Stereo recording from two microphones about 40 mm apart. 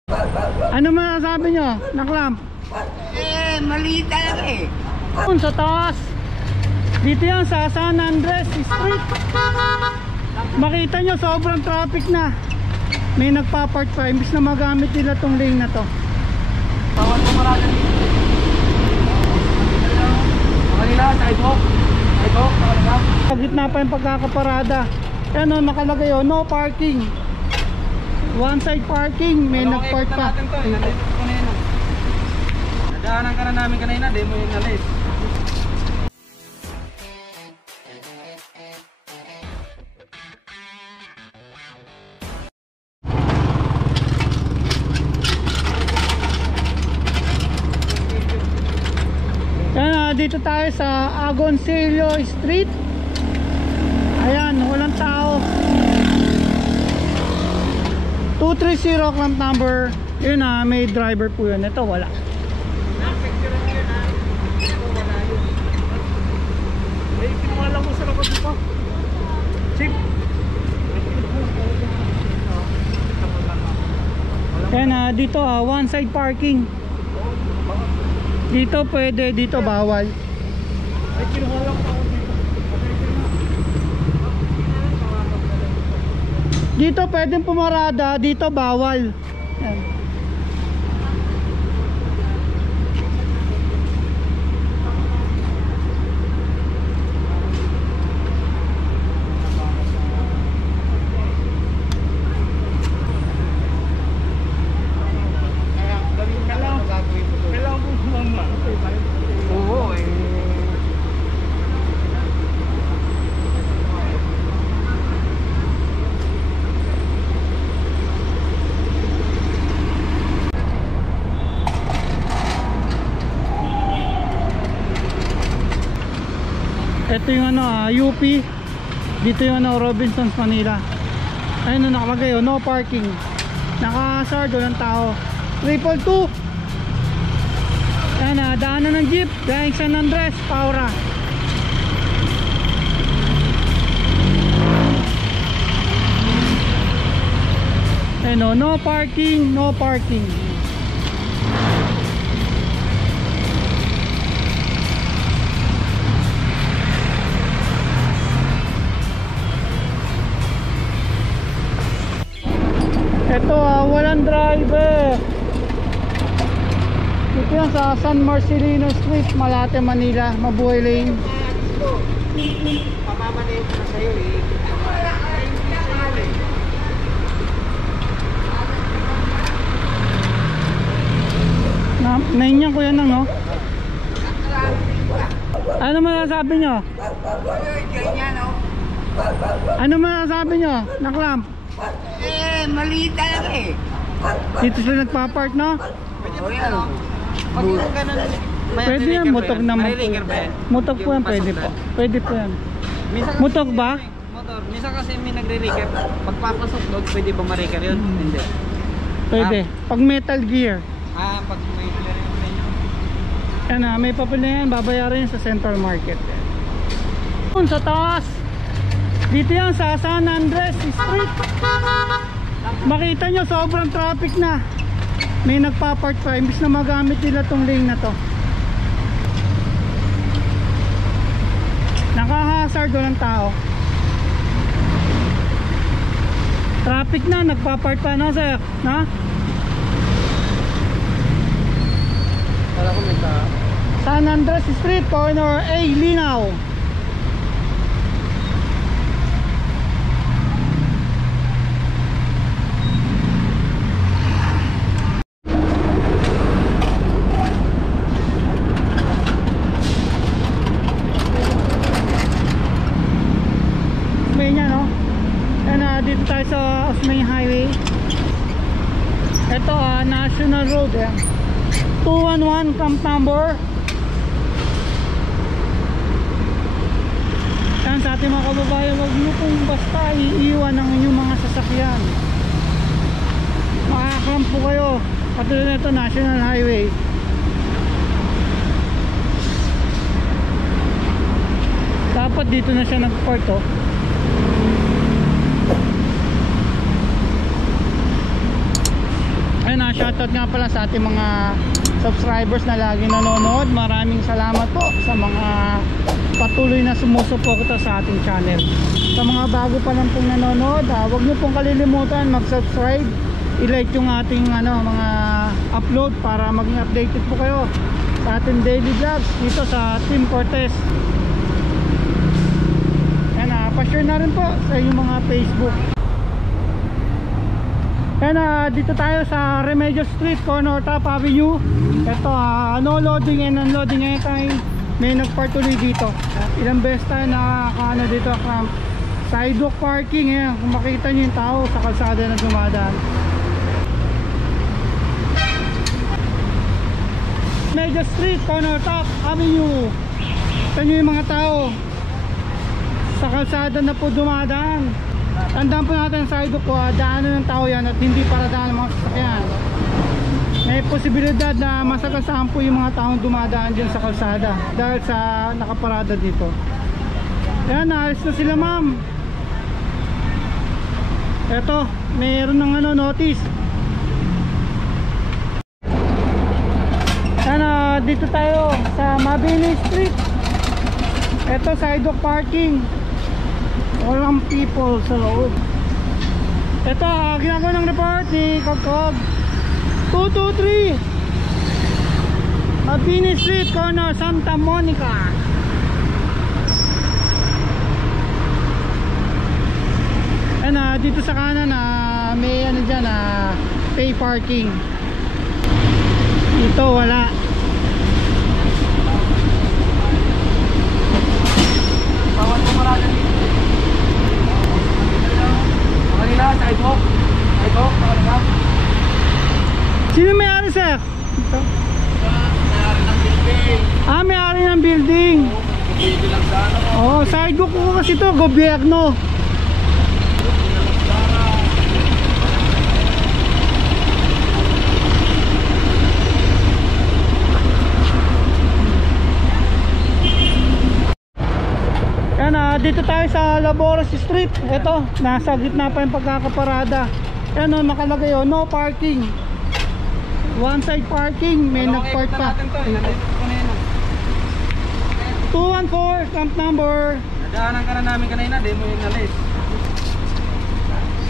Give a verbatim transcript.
Ano masasabi nyo? Naklamp? Eh, maliit talaga eh. Sa taas. Dito yan sa San Andres Street. Makita nyo sobrang traffic na. May nagpa-park pa. Imbis na magamit nila tong lane na to. Tawad mo marami. Makalila, sidewalk. Sidewalk, makalila. Sa gitna pa yung pagkakaparada. Yan o, nakalagay o, no parking. One side parking, may nag-park pa. Nadaanan ka na namin kanina, di mo yung nalis. Yan, uh, dito tayo sa Agoncillo Street. Ayan, walang tao. two three zero clamp number. Yun na, may driver po yun. Ito wala. Eh, kinuwala mo sa lakot ito. Chip. Yan na, dito ah, one side parking. Dito pwede, dito bawal. Eh, kinuwala ko ako dito. Dito pwedeng pumarada, dito bawal. Yan. Ito yung ano, uh, U P. Dito yung ano, Robinsons, Manila. Ayun na nakalagay, oh, no parking. Naka-hazard, walang tao. Triple two. Ayan na, uh, daanan ng jeep. Galing San Andres, Paura. Ayun, oh, no parking, no parking. Ito ah, walang driver. Ito yan sa San Marcelino Street, Malate, Manila, Mabuhay Lane. Pamamanin ko na sa'yo eh. Na, nainyan ko yan lang, no? Ano masasabi nyo? Ano masasabi nyo? Naklamp? Eh, maliit talaga eh. Dito sila nagpa-park, no? Oo, yan o. Pag yung ganun, pwede yan, mutok naman po. Mutok po yan, pwede po. Pwede po yan. Mutok ba? Motor. Minsan kasi may nagre-rigger. Pagpapasok doon, pwede ba ma-rigger yun? Hindi. Pwede. Pag metal gear. Ah, pag may gear yun. Yan na, may papel na yan. Babayaran yan sa Central Market. Sa taas. Dito yan sa San Andres Street. Makita nyo sobrang traffic na. May nagpa-park pa. Imbis na magamit nila tong lane na to. Naka-hazard, walang tao. Traffic na, nagpa-park pa, no sir? Na? Wala ko may tao. San Andres Street, corner A, Linaw. Dito tayo sa Osmeña Highway. Ito ah, National Road eh. two one one camp number. Yan sa ating mga kababayan, huwag nyo kung basta iiwan ang inyong mga sasakyan. Makakramp po kayo. Katulad na ito, National Highway. Dapat dito na siya nag-park oh. Ayun na, shoutout nga pala sa ating mga subscribers na lagi nanonood. Maraming salamat po sa mga patuloy na sumusuporta sa ating channel. Sa mga bago pa lang pong nanonood, ha, huwag nyo pong kalilimutan mag-subscribe, i-like yung ating ano, mga upload para maging updated po kayo sa ating daily vlogs dito sa Team Cortez. Yan, ha, pa-share na rin po sa inyong mga Facebook. Yan, uh, dito tayo sa Remedios Street, corner Top Avenue. Ito, uh, no loading and unloading anytime. May nagpartuloy dito. Uh, ilang beses tayo nakakaano dito, um, sidewalk parking. Yan, kung makita nyo yung tao sa kalsada na dumadaan. Remedios Street, corner Top Avenue. Ito nyo yung mga tao sa kalsada na po dumadaan. Tandaan po natin sa sidewalk po, daanan ng tao yan at hindi para daan ng mga sasakyan. May posibilidad na masagasaan po yung mga taong dumadaan dyan sa kalsada dahil sa nakaparada dito. Yan, naalis na sila ma'am. Eto, mayroon ng ano, notice. Yan, uh, dito tayo sa Mabini Street. Eto, sidewalk parking. Walang people sa loob. Ito, uh, ginagawa ng report ni Kogkog. two two three Mabini Street, corner Santa Monica. And uh, dito sa kanan uh, may ano dyan, uh, pay parking. Dito wala. Bawat pumarada dito. Kanina, sidewalk. Sidewalk, kanina. Sino may-ari, sir? Ito? Uh, may-ari ng building. Ah, may-ari ng building. Dito lang sa ano. Oh, sidewalk ko kasi ito, gobyerno. Dito tayo sa Labores Street. Ito, nasa gitna pa yung pagkakaparada. Yan o, nakalagay o, no parking. One side parking, may nag-park pa. two one four, camp number. Nadaanan ka na namin kanina, di mo yung nalis.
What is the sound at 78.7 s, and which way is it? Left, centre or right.
Speech, right.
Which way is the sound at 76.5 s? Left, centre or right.
Right.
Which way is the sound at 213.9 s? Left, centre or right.
Right.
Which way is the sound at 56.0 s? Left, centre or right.
Centre.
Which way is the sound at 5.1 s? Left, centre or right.
Centre.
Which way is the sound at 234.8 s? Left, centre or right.
Centre.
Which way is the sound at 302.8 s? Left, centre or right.
Centre.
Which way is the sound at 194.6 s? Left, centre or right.
Right.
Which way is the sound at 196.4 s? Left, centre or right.
Centre.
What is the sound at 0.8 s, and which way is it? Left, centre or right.
A man's voice, right.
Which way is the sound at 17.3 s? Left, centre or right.
Right.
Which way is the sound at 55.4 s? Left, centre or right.
Right.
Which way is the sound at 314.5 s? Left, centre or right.
Left.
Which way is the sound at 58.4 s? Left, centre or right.
Centre.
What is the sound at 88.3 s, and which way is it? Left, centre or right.
Speech, left.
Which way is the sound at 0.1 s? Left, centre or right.
Centre.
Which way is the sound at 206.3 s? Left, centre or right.
Right.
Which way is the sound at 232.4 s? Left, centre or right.
Right.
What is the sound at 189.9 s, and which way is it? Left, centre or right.
Speech, right.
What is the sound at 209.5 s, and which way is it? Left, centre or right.
Speech, centre.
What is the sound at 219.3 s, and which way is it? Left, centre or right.
Speech, left.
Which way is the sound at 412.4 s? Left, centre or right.
Right.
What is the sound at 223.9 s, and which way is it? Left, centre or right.
Speech, right.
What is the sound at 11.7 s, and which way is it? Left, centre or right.
Speech, right.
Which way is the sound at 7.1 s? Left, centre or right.
Left.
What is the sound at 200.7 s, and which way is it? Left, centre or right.
Speech, centre.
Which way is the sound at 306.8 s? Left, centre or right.
Centre.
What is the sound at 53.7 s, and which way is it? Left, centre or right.
Vehicle, right.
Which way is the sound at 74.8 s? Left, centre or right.
Right.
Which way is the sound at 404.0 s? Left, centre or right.
Right.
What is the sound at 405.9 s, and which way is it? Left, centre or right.
Vehicle, right.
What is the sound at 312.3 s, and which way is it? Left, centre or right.
Speech, centre.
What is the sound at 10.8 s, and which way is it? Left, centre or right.
Speech, right.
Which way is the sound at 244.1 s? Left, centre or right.
Centre.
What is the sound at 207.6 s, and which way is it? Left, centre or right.
Speech, right.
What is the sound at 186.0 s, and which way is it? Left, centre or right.
A man's voice, left.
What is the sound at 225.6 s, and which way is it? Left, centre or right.
Speech, right.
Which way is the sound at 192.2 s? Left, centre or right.
Right.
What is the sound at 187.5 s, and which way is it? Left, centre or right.
Speech, centre.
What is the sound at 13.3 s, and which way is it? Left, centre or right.
Speech, right.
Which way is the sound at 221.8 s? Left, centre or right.
Centre.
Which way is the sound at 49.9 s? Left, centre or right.
Left.